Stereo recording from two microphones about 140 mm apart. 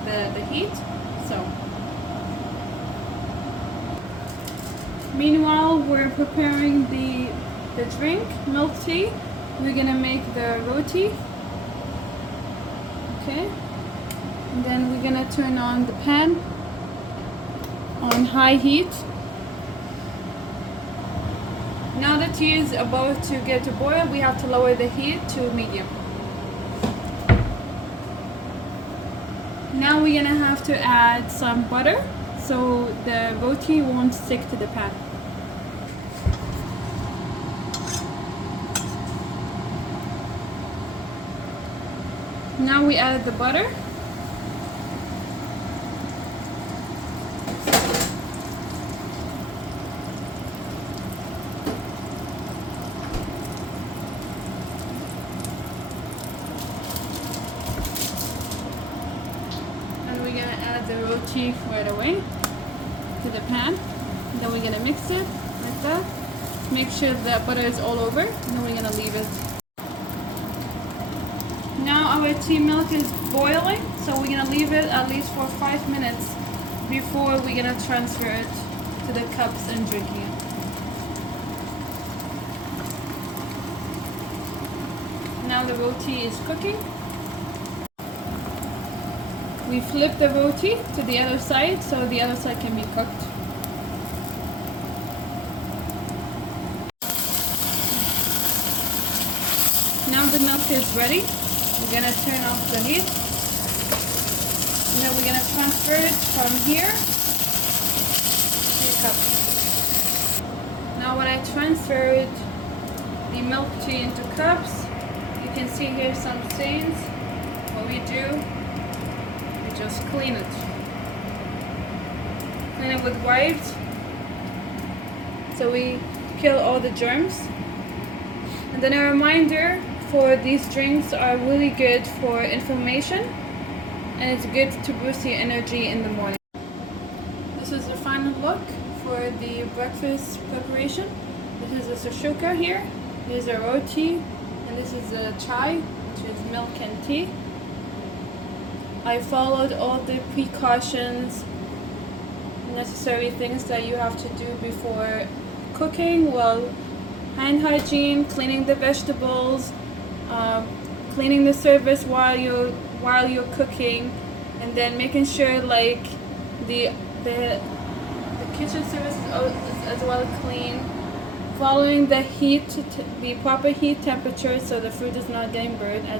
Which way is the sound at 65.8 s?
40° right (ahead or behind).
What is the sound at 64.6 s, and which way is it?
Vehicle, 40° right (ahead or behind).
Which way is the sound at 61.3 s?
45° right (ahead or behind).